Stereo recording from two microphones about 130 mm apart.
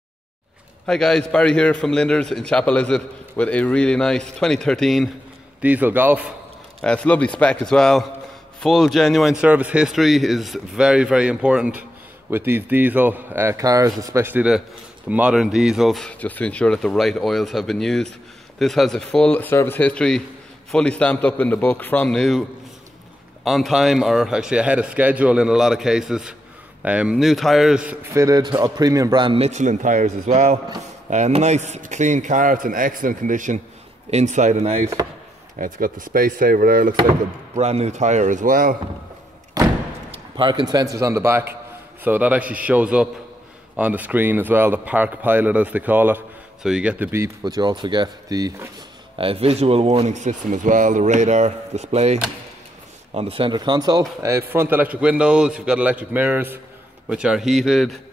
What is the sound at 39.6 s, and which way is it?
Thump, 30° right (ahead or behind).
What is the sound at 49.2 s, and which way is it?
Speech, 45° right (ahead or behind).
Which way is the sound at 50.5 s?
75° right (ahead or behind).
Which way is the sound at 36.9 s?
35° right (ahead or behind).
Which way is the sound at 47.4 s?
35° right (ahead or behind).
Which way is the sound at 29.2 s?
50° right (ahead or behind).